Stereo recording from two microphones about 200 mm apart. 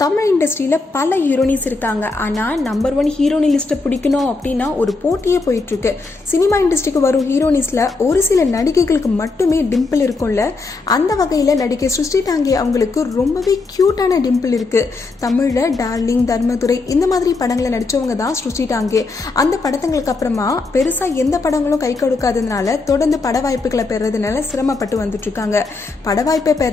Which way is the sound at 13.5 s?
15° left (ahead or behind).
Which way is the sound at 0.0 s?
15° left (ahead or behind).